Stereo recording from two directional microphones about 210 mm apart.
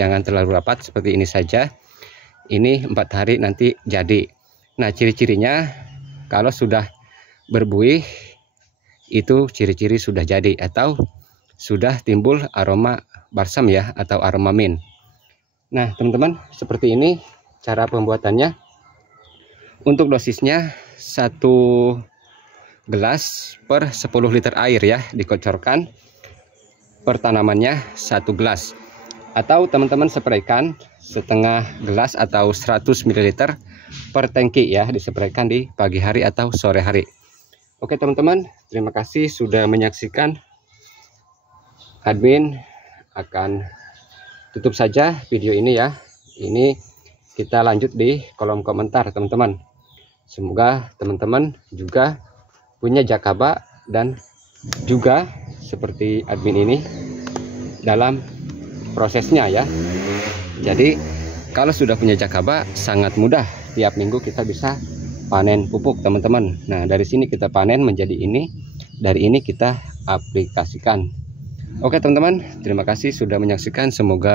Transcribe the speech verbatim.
jangan terlalu rapat, seperti ini saja. Ini empat hari nanti jadi. Nah, ciri-cirinya kalau sudah berbuih itu ciri-ciri sudah jadi atau sudah timbul aroma balsam ya, atau aroma mint. Nah teman-teman, seperti ini cara pembuatannya. Untuk dosisnya satu gelas per sepuluh liter air ya, dikocorkan per tanamannya satu gelas, atau teman-teman spraykan setengah gelas atau seratus mililiter per tangki ya, dispraykan di pagi hari atau sore hari. Oke teman-teman, terima kasih sudah menyaksikan. Admin akan tutup saja video ini ya. Ini kita lanjut di kolom komentar teman-teman. Semoga teman-teman juga punya jakaba dan juga seperti admin ini dalam prosesnya ya. Jadi kalau sudah punya jakaba sangat mudah, tiap minggu kita bisa panen pupuk teman-teman. Nah dari sini kita panen menjadi ini, dari ini kita aplikasikan. Oke teman-teman, terima kasih sudah menyaksikan. Semoga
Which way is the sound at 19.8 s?
35° right (ahead or behind).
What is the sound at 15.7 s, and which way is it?
Speech, 35° right (ahead or behind).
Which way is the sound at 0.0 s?
50° right (ahead or behind).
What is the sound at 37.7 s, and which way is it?
Speech, 35° right (ahead or behind).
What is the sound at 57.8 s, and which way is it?
Speech, 35° right (ahead or behind).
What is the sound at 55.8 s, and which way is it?
Speech, 30° right (ahead or behind).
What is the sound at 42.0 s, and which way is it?
Speech, 30° right (ahead or behind).